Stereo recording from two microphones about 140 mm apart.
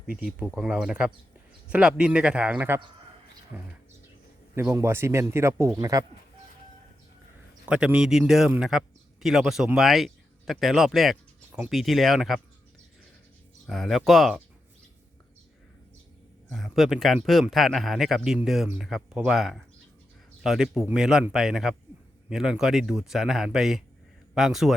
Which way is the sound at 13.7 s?
Centre (ahead or behind).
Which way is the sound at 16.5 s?
Centre (ahead or behind).